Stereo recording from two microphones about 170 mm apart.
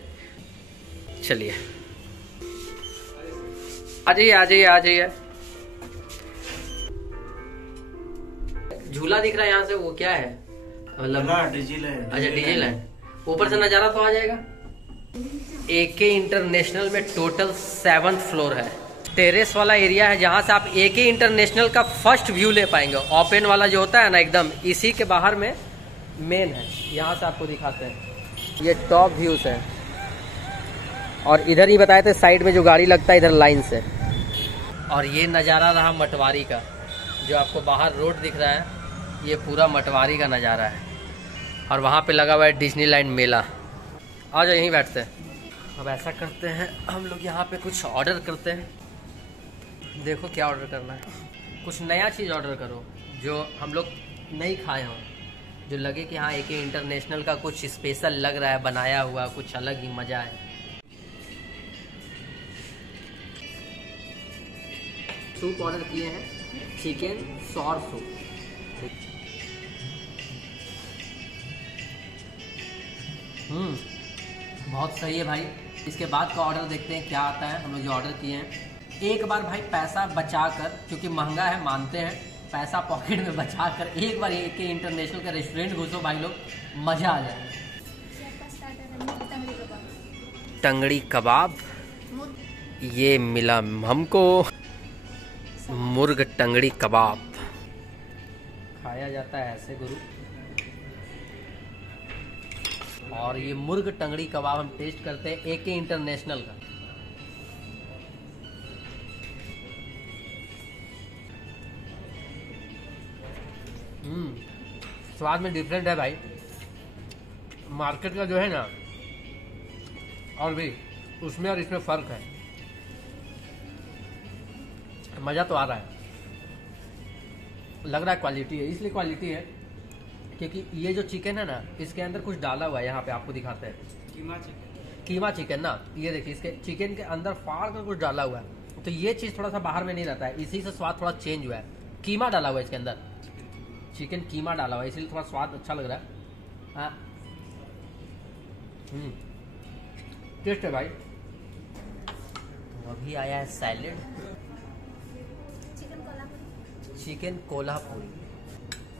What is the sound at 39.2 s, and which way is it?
Speech, 25° right (ahead or behind).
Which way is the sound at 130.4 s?
Centre (ahead or behind).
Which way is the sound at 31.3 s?
20° left (ahead or behind).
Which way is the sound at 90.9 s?
5° left (ahead or behind).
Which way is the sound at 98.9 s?
Centre (ahead or behind).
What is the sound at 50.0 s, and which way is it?
Speech, 10° right (ahead or behind).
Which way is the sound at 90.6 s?
5° left (ahead or behind).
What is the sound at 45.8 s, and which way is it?
Speech, centre (ahead or behind).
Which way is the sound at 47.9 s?
Centre (ahead or behind).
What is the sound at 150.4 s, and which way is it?
Speech, centre (ahead or behind).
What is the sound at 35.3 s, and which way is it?
Speech, 25° right (ahead or behind).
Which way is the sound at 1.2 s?
15° left (ahead or behind).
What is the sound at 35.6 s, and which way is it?
Speech, 40° right (ahead or behind).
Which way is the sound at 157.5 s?
20° right (ahead or behind).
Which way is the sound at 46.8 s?
15° right (ahead or behind).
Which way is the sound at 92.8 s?
10° left (ahead or behind).